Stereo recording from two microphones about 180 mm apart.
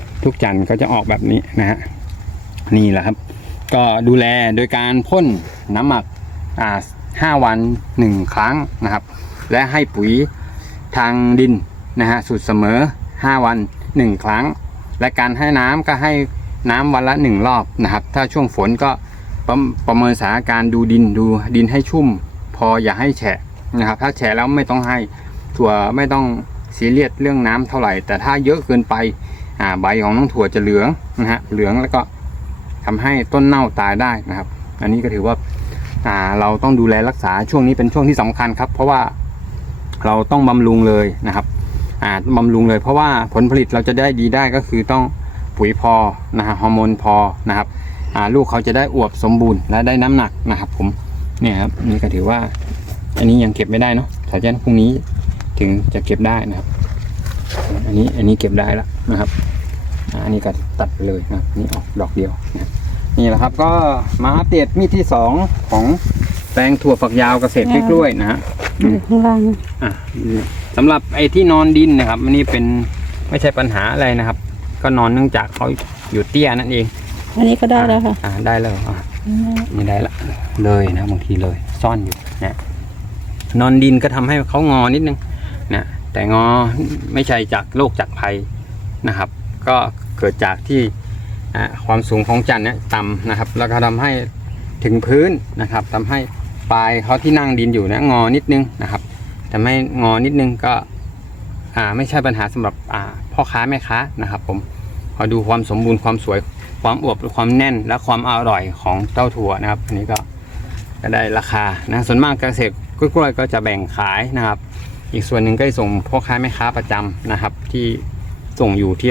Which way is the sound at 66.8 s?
Centre (ahead or behind).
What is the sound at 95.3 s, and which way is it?
Speech, 15° left (ahead or behind).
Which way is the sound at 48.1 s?
10° right (ahead or behind).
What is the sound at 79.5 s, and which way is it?
Speech, centre (ahead or behind).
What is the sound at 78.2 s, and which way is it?
Speech, 10° left (ahead or behind).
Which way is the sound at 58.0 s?
30° right (ahead or behind).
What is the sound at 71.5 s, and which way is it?
Speech, centre (ahead or behind).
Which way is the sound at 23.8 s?
5° right (ahead or behind).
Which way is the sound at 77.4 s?
30° right (ahead or behind).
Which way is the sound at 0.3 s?
50° left (ahead or behind).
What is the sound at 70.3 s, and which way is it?
Speech, 10° left (ahead or behind).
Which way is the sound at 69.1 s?
15° right (ahead or behind).